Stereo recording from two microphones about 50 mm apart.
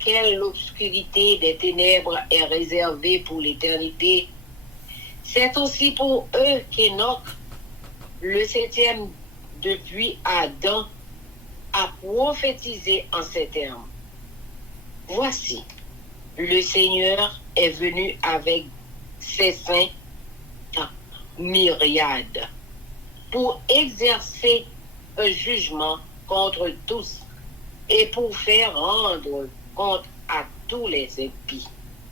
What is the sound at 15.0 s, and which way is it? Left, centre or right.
Speech, left.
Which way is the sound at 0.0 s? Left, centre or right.
Left.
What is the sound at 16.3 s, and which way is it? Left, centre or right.
Speech, left.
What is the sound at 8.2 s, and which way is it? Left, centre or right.
A woman's voice, left.